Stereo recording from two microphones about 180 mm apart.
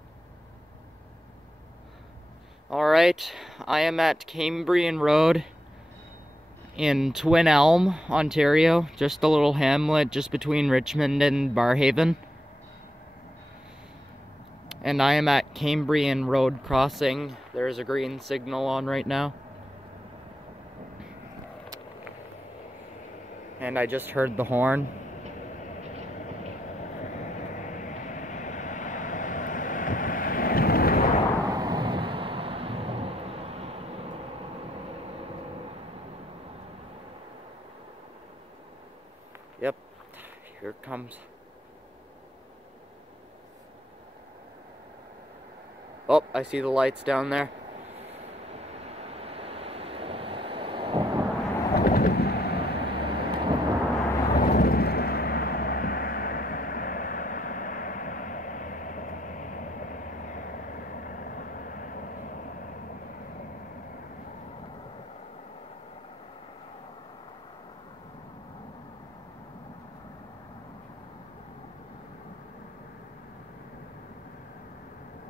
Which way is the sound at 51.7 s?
55° left (ahead or behind).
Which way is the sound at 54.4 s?
55° left (ahead or behind).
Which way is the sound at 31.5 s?
20° right (ahead or behind).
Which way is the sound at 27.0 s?
45° left (ahead or behind).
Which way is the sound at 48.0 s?
35° right (ahead or behind).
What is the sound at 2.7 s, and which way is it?
Speech, centre (ahead or behind).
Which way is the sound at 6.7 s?
5° right (ahead or behind).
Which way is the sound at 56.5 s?
50° left (ahead or behind).